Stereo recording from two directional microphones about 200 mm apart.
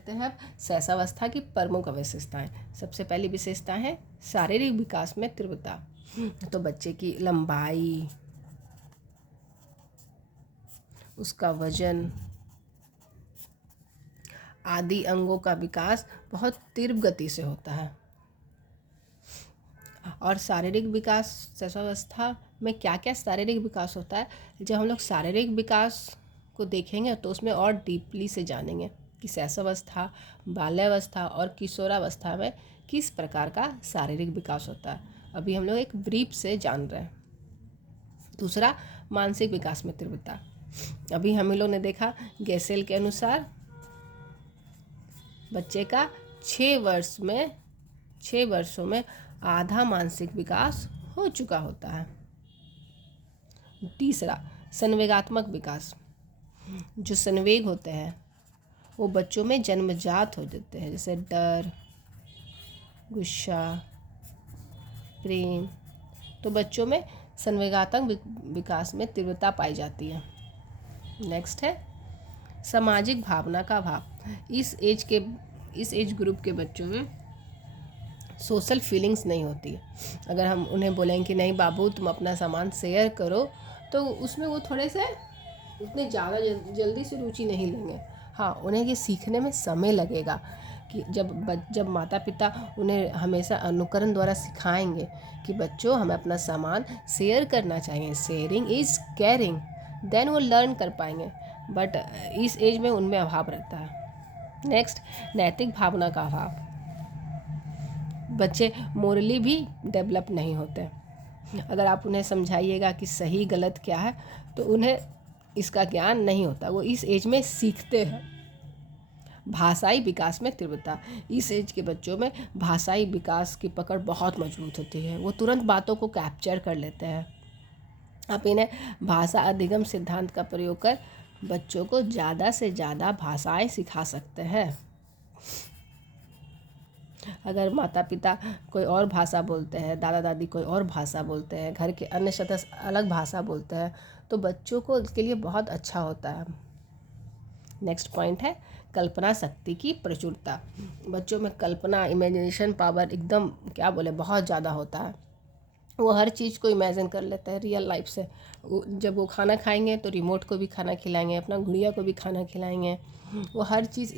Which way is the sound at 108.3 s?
30° right (ahead or behind).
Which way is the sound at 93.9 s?
20° right (ahead or behind).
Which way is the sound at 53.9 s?
30° right (ahead or behind).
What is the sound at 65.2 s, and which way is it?
A woman's voice, 40° right (ahead or behind).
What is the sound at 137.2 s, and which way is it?
A woman's voice, 35° right (ahead or behind).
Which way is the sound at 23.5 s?
30° right (ahead or behind).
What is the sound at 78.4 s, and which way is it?
A woman's voice, 35° right (ahead or behind).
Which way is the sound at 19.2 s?
35° right (ahead or behind).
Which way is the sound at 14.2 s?
40° right (ahead or behind).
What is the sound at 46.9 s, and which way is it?
A woman's voice, 40° right (ahead or behind).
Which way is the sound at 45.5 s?
35° right (ahead or behind).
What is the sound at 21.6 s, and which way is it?
A woman's voice, 35° right (ahead or behind).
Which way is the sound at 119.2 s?
30° right (ahead or behind).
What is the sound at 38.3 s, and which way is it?
A woman's voice, 40° right (ahead or behind).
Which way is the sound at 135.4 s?
35° right (ahead or behind).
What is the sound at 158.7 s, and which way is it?
Speech, 45° right (ahead or behind).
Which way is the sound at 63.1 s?
40° right (ahead or behind).